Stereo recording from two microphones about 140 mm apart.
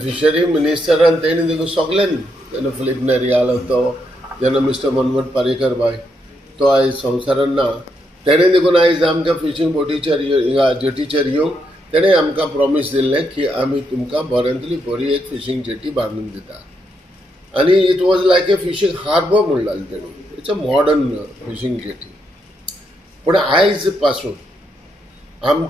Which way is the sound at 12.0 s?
10° right (ahead or behind).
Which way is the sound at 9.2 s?
35° right (ahead or behind).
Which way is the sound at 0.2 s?
5° right (ahead or behind).